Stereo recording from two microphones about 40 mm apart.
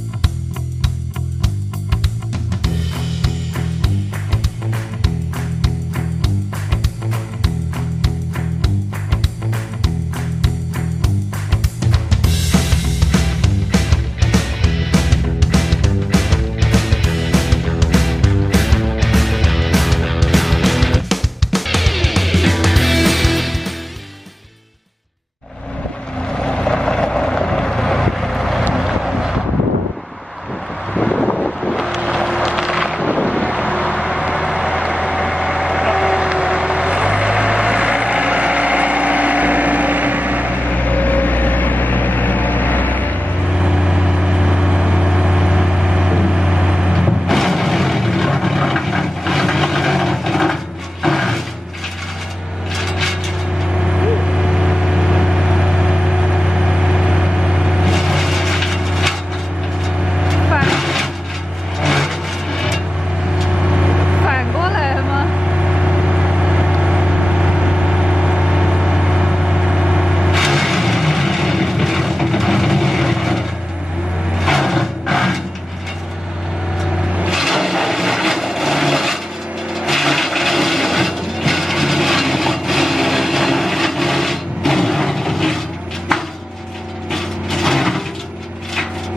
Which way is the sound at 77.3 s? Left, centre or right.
Centre.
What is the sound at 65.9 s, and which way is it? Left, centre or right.
Vehicle, centre.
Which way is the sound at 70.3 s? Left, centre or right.
Centre.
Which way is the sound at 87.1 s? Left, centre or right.
Centre.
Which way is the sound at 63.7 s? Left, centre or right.
Centre.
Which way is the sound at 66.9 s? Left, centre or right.
Centre.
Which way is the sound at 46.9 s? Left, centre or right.
Centre.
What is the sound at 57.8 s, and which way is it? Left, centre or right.
Vehicle, centre.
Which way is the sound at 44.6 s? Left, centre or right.
Centre.